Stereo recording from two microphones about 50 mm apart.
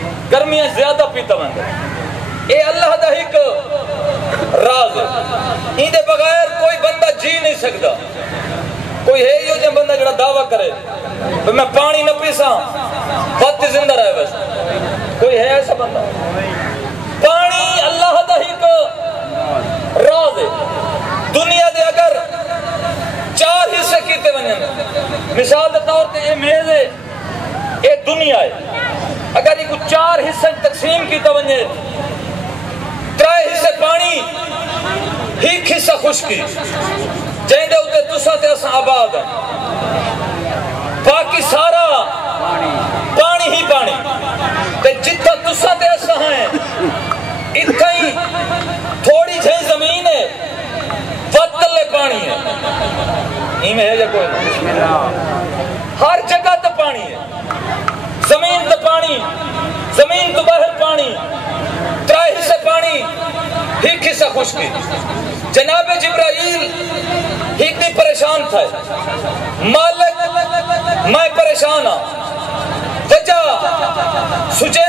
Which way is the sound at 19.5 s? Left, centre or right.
Centre.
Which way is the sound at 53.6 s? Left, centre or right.
Centre.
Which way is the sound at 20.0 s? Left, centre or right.
Centre.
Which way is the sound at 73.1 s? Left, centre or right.
Centre.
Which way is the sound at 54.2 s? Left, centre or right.
Left.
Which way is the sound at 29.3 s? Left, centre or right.
Centre.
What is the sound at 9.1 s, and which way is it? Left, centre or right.
A man's voice, centre.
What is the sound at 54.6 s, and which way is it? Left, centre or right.
Speech, centre.